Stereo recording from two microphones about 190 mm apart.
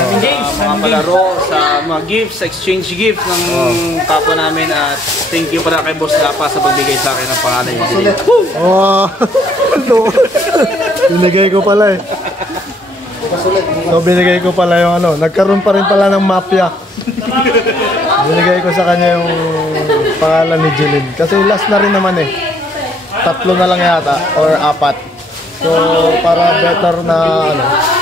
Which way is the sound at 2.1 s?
Centre (ahead or behind).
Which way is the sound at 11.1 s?
30° right (ahead or behind).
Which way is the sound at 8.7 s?
10° right (ahead or behind).